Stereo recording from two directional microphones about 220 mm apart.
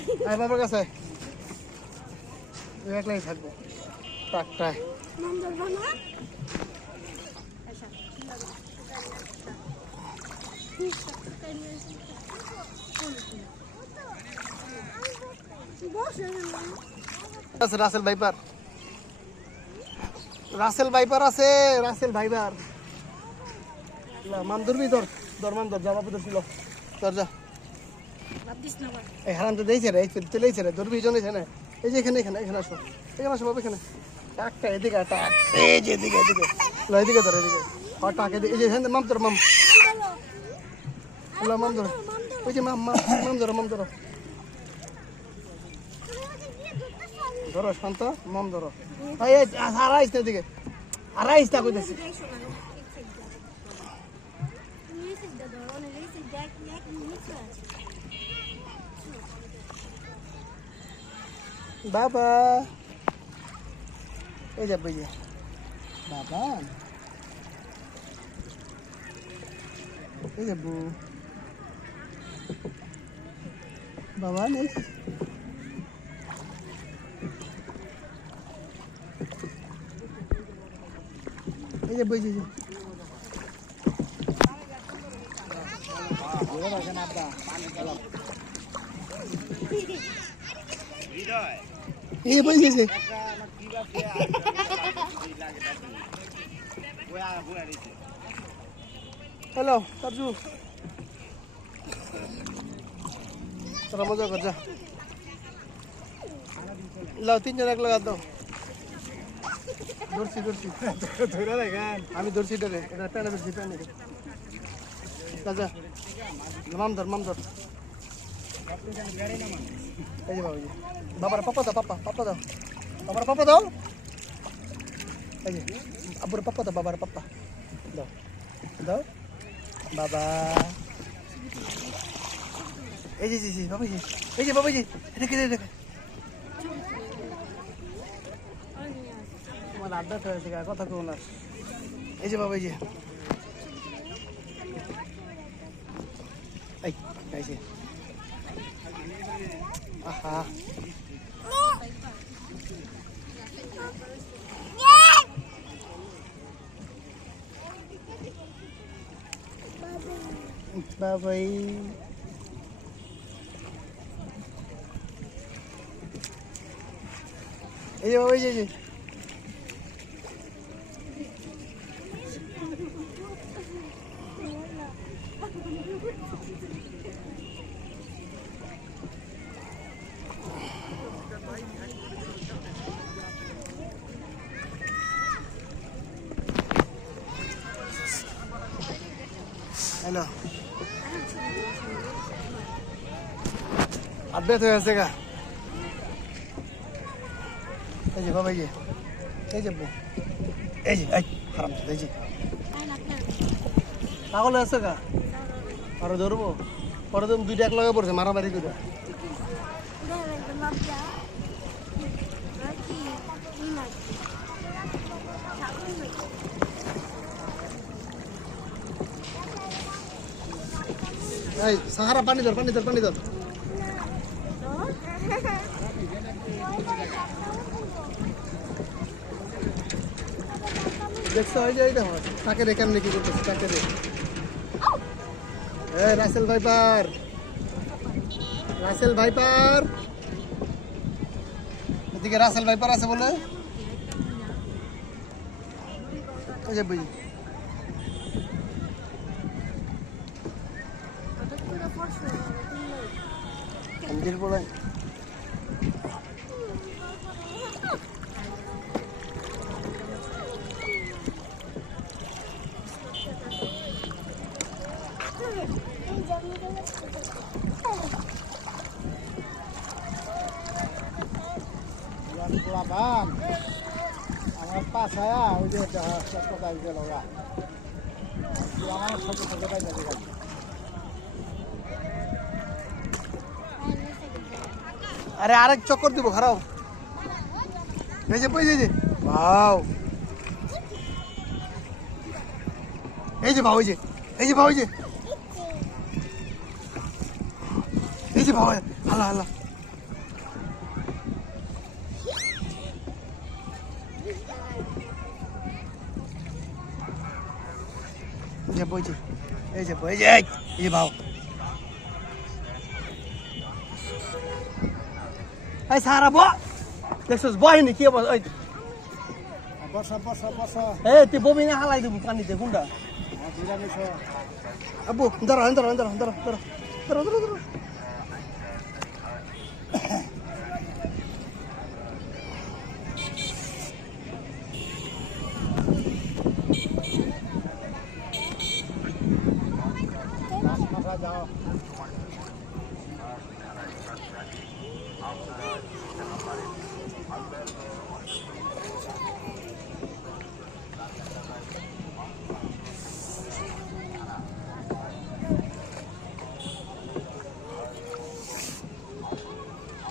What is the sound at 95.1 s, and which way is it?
Boat, 20° right (ahead or behind).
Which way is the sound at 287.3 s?
45° left (ahead or behind).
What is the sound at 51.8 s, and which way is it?
A woman's voice, 10° right (ahead or behind).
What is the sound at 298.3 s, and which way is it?
A man's voice, 10° left (ahead or behind).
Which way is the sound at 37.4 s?
20° right (ahead or behind).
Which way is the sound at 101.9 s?
55° right (ahead or behind).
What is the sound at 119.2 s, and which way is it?
Speech, 35° right (ahead or behind).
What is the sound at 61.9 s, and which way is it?
Speech, 10° left (ahead or behind).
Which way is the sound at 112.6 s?
5° left (ahead or behind).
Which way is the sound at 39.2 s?
10° right (ahead or behind).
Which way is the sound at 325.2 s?
15° right (ahead or behind).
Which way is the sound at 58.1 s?
50° right (ahead or behind).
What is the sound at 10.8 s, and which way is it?
Speech, 20° left (ahead or behind).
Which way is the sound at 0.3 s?
Centre (ahead or behind).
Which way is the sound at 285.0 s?
Centre (ahead or behind).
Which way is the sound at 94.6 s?
35° right (ahead or behind).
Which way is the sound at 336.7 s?
45° left (ahead or behind).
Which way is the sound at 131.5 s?
30° right (ahead or behind).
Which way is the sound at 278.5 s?
20° right (ahead or behind).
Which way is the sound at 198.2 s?
5° left (ahead or behind).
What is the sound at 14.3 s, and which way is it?
Boat, 10° left (ahead or behind).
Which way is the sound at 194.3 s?
10° left (ahead or behind).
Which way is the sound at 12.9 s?
25° left (ahead or behind).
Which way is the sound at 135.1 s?
5° left (ahead or behind).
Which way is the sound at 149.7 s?
Centre (ahead or behind).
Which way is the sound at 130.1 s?
10° right (ahead or behind).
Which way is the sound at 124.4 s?
40° right (ahead or behind).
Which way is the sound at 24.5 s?
10° right (ahead or behind).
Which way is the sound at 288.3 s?
5° left (ahead or behind).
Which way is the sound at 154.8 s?
25° right (ahead or behind).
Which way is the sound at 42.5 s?
Centre (ahead or behind).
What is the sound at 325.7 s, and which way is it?
A man's voice, centre (ahead or behind).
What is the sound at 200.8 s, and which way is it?
A man's voice, 5° right (ahead or behind).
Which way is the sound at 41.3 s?
15° right (ahead or behind).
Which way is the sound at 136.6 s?
40° right (ahead or behind).